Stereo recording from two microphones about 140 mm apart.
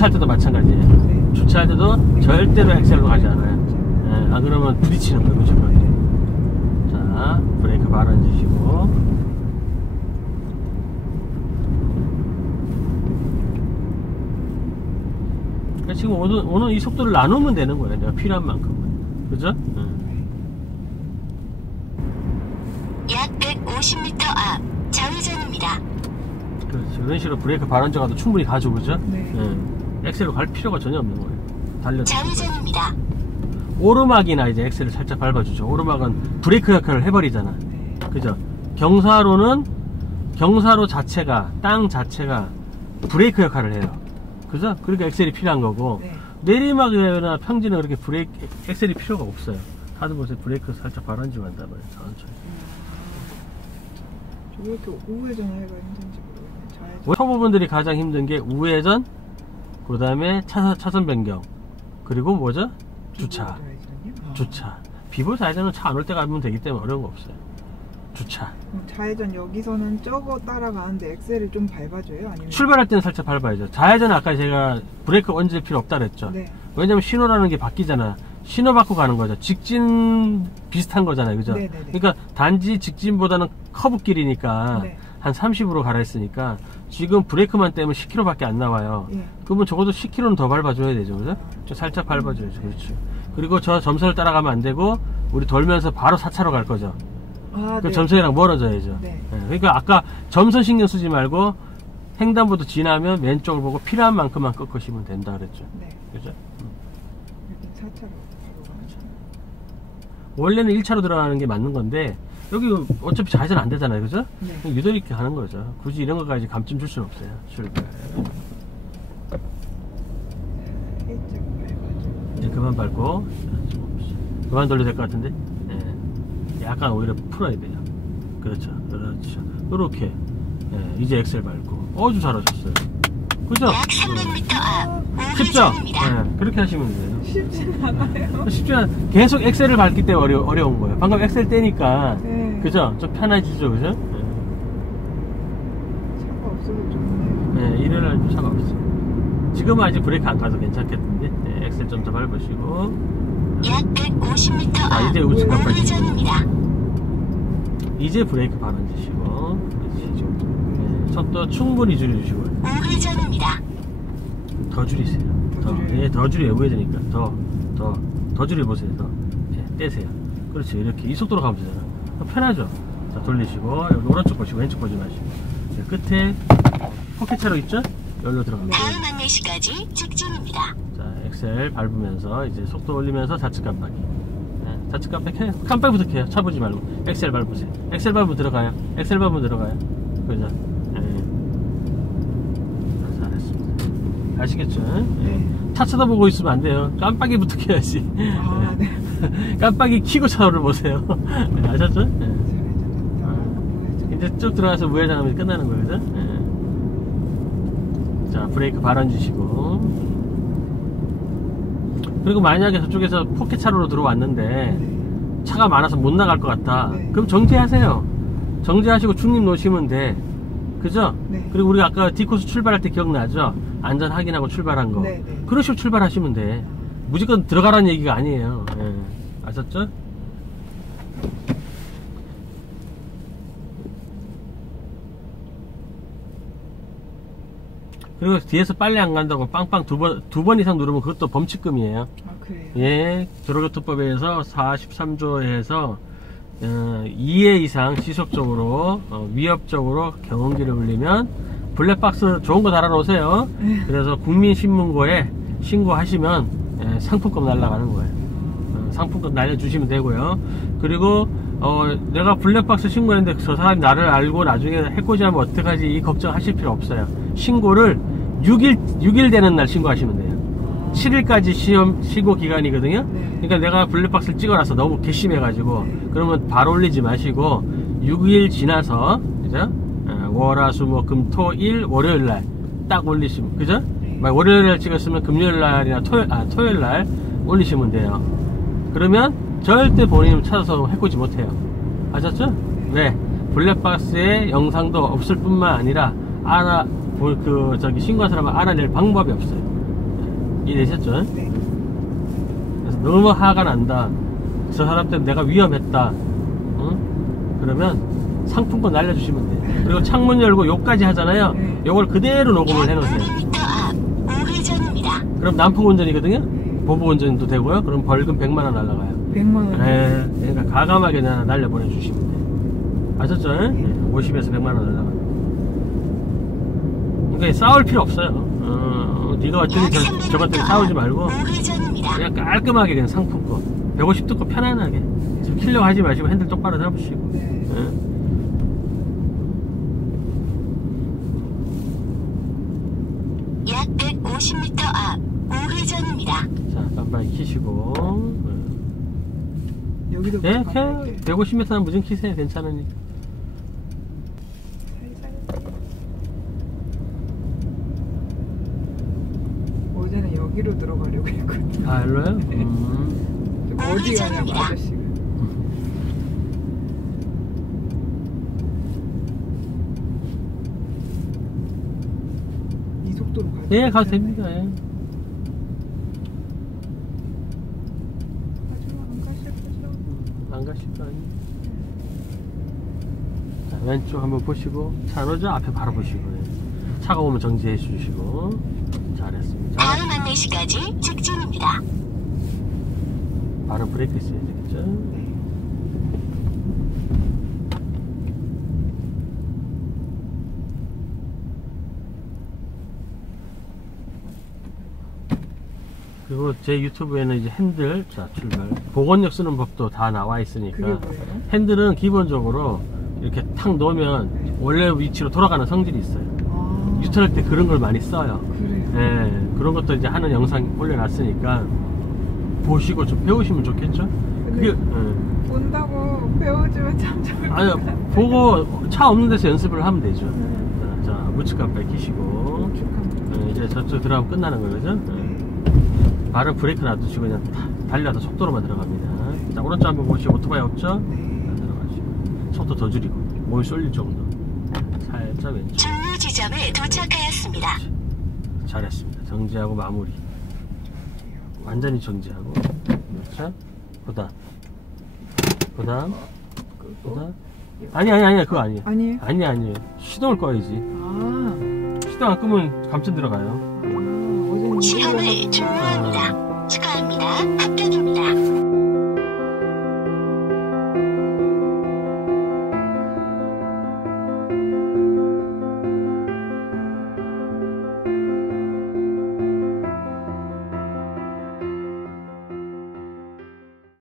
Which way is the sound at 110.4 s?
35° left (ahead or behind).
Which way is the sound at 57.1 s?
30° left (ahead or behind).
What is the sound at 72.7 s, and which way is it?
Speech, 30° left (ahead or behind).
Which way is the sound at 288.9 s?
40° left (ahead or behind).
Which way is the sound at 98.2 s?
30° left (ahead or behind).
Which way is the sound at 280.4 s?
35° left (ahead or behind).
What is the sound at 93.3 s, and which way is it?
Speech, 35° left (ahead or behind).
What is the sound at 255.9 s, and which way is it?
Speech, 40° left (ahead or behind).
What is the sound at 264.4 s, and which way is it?
Speech, 20° left (ahead or behind).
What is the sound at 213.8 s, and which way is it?
Speech, 25° left (ahead or behind).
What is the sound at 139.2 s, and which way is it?
Speech, 40° left (ahead or behind).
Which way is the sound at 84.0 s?
35° left (ahead or behind).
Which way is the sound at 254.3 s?
20° left (ahead or behind).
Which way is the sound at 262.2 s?
20° left (ahead or behind).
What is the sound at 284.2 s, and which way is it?
Speech, 40° left (ahead or behind).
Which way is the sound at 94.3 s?
25° left (ahead or behind).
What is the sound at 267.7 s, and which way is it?
Speech, 35° left (ahead or behind).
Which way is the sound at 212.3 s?
35° left (ahead or behind).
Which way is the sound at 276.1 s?
35° left (ahead or behind).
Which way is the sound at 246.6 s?
35° left (ahead or behind).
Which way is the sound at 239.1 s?
40° left (ahead or behind).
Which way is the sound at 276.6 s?
35° left (ahead or behind).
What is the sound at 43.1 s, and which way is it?
Speech, 30° left (ahead or behind).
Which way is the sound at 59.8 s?
30° left (ahead or behind).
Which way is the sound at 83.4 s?
25° left (ahead or behind).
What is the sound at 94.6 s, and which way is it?
Speech, 35° left (ahead or behind).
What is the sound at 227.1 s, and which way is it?
Speech, 40° left (ahead or behind).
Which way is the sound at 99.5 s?
25° left (ahead or behind).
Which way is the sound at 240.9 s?
30° left (ahead or behind).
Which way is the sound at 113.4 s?
40° left (ahead or behind).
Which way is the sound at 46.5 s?
30° left (ahead or behind).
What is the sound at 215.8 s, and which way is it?
Speech, 25° left (ahead or behind).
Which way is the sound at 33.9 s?
35° left (ahead or behind).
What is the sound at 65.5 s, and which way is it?
A man's voice, 30° left (ahead or behind).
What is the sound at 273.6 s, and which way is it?
Speech, 20° left (ahead or behind).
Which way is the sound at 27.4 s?
30° left (ahead or behind).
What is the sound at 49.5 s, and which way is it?
Speech, 25° left (ahead or behind).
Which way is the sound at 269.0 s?
35° left (ahead or behind).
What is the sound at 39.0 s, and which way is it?
Speech, 35° left (ahead or behind).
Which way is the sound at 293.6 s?
40° left (ahead or behind).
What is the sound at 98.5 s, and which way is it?
Speech, 40° left (ahead or behind).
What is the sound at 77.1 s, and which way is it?
Speech, 30° left (ahead or behind).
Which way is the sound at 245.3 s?
20° left (ahead or behind).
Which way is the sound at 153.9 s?
10° left (ahead or behind).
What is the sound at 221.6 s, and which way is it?
Speech, 25° left (ahead or behind).